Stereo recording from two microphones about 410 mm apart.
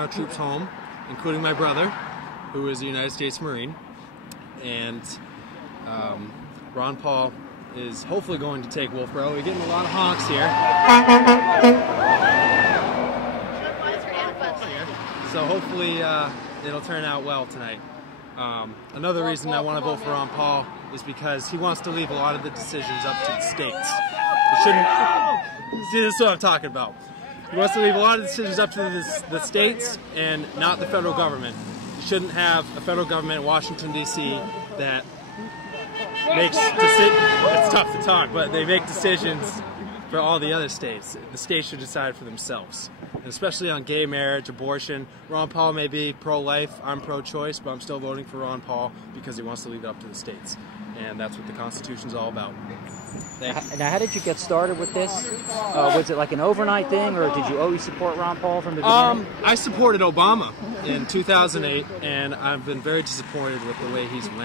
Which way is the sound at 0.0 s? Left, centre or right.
Right.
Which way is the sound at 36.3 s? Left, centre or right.
Right.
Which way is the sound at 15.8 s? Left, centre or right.
Right.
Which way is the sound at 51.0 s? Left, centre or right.
Right.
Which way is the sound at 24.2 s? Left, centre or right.
Right.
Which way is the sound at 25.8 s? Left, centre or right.
Right.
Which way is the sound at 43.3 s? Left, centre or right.
Right.